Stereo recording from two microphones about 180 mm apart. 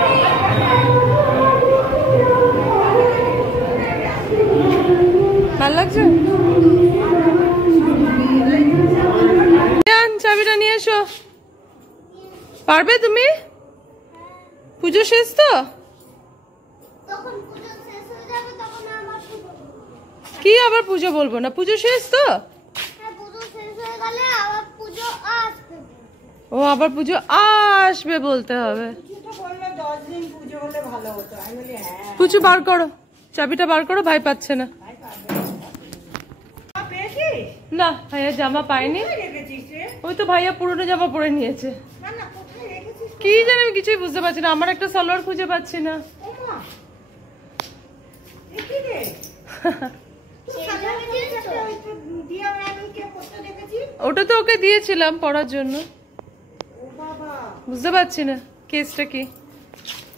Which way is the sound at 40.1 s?
10° left (ahead or behind).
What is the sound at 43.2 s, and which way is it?
A woman's voice, 5° left (ahead or behind).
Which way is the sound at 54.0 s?
10° left (ahead or behind).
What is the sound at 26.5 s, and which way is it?
Speech, centre (ahead or behind).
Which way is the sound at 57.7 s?
10° left (ahead or behind).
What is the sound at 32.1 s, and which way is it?
A woman's voice, 20° left (ahead or behind).